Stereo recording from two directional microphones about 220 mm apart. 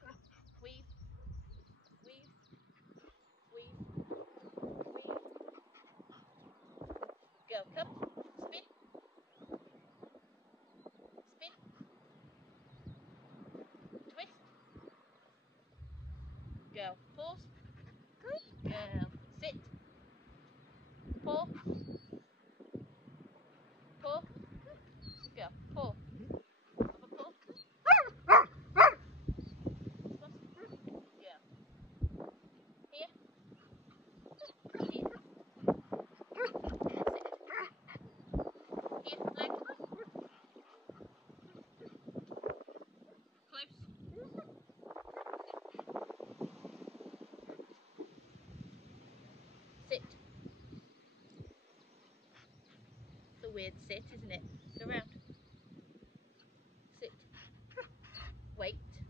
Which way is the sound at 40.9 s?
Centre (ahead or behind).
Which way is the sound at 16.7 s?
Centre (ahead or behind).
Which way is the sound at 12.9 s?
15° right (ahead or behind).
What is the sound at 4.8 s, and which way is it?
Dog, 10° right (ahead or behind).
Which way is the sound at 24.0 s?
Centre (ahead or behind).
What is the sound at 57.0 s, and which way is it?
Dog, 10° right (ahead or behind).